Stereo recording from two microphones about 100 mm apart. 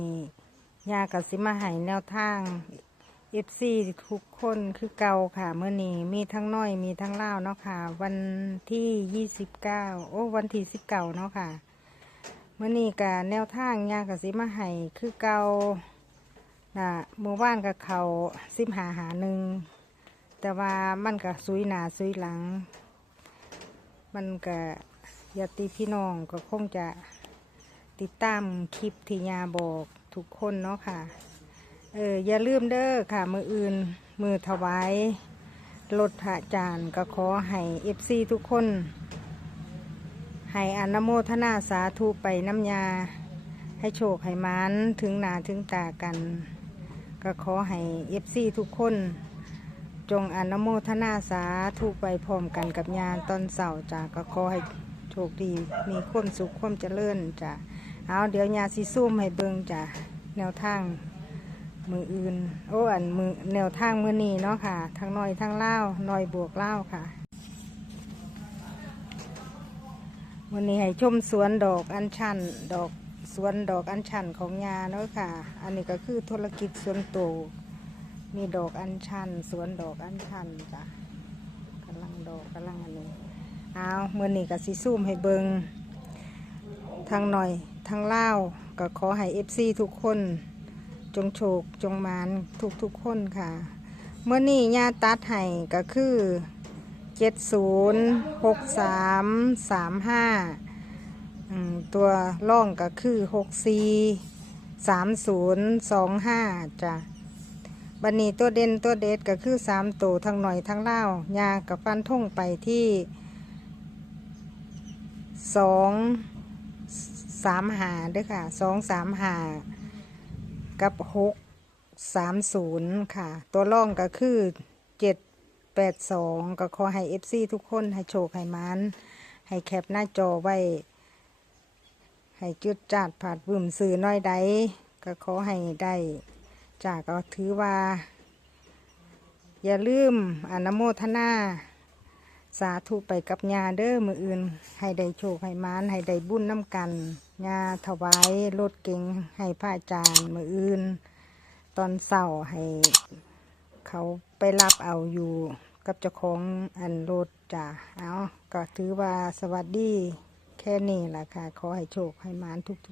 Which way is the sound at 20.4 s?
15° left (ahead or behind).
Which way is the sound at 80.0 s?
35° left (ahead or behind).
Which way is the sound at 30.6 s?
10° left (ahead or behind).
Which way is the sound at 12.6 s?
20° left (ahead or behind).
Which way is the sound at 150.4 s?
10° left (ahead or behind).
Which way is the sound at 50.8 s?
15° left (ahead or behind).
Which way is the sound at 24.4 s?
15° left (ahead or behind).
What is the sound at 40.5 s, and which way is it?
Speech, 15° left (ahead or behind).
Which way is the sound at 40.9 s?
5° left (ahead or behind).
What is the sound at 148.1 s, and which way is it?
Speech, centre (ahead or behind).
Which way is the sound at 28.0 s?
15° left (ahead or behind).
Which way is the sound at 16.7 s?
15° left (ahead or behind).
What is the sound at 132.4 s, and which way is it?
Speech, 5° left (ahead or behind).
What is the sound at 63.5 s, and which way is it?
Speech, 15° left (ahead or behind).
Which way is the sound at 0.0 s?
15° left (ahead or behind).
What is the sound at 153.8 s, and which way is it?
Speech, 15° left (ahead or behind).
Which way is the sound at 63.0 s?
Centre (ahead or behind).